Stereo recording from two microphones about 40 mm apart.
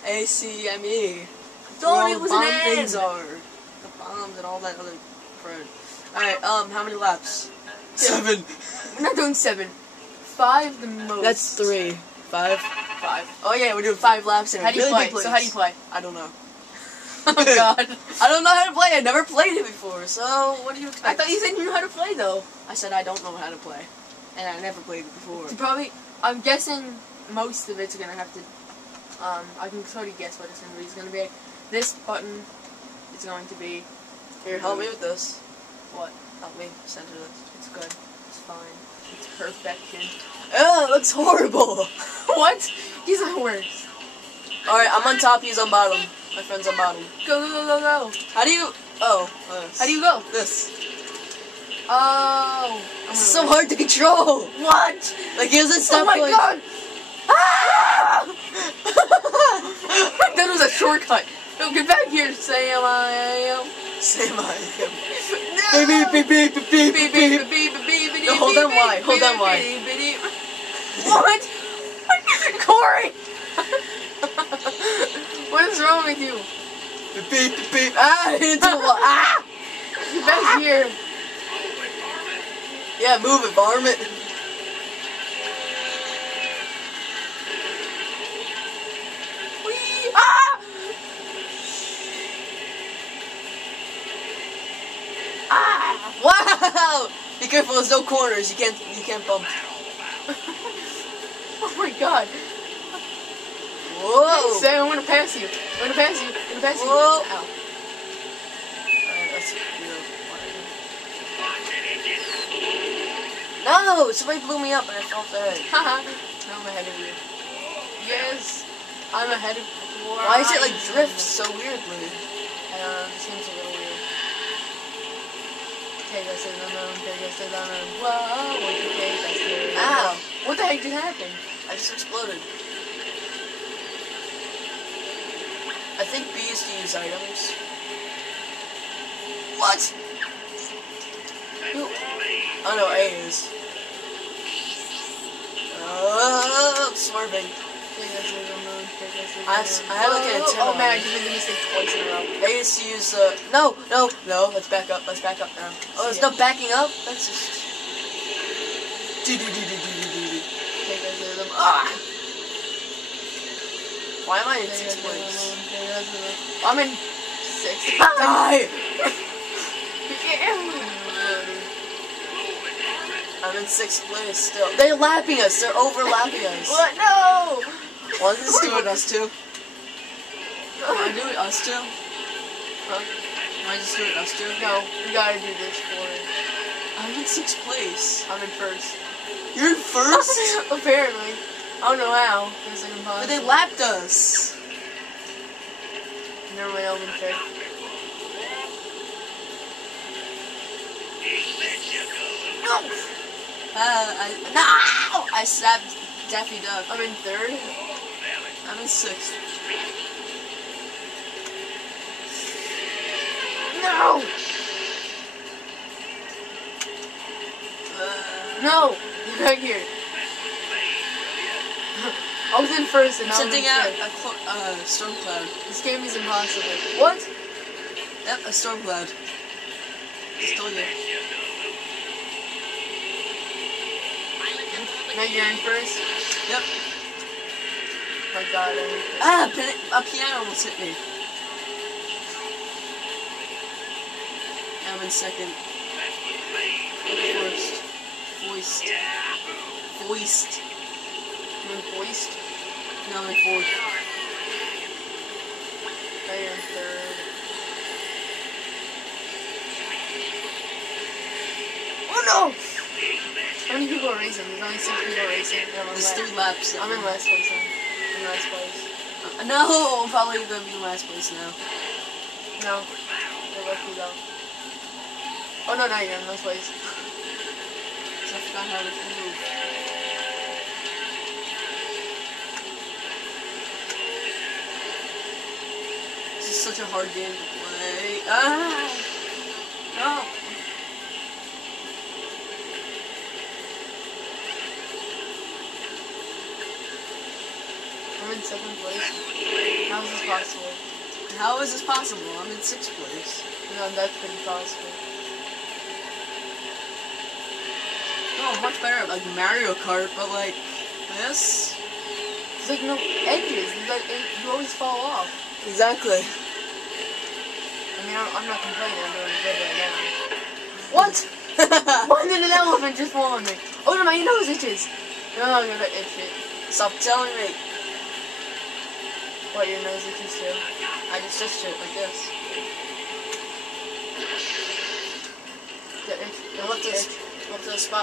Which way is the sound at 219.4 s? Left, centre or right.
Right.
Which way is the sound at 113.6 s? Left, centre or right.
Centre.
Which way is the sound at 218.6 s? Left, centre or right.
Right.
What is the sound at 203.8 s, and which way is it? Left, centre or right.
A woman's voice, centre.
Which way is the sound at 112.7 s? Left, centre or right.
Centre.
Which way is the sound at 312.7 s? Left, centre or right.
Centre.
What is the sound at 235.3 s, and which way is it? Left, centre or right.
Speech, centre.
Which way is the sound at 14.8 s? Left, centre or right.
Centre.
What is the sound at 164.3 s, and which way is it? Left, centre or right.
Speech, centre.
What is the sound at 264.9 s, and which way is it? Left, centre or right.
Speech, centre.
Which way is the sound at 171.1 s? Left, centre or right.
Centre.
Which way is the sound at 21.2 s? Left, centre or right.
Right.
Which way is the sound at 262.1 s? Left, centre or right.
Right.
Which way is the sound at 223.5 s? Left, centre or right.
Centre.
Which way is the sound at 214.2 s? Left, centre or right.
Centre.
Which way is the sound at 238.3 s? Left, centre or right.
Centre.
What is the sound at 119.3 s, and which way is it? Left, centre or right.
A woman's voice, right.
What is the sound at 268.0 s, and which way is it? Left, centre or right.
Speech, centre.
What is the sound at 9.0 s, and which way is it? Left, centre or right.
A woman's voice, right.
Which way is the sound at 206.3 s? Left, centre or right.
Centre.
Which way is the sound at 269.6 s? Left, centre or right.
Centre.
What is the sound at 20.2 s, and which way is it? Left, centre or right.
Speech, centre.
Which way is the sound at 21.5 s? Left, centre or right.
Right.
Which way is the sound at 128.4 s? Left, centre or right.
Centre.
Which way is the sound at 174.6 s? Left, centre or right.
Centre.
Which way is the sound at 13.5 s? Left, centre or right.
Centre.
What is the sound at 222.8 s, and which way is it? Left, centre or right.
Speech, centre.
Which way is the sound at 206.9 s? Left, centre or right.
Right.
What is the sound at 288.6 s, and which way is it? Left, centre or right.
Speech, centre.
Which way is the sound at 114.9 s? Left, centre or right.
Centre.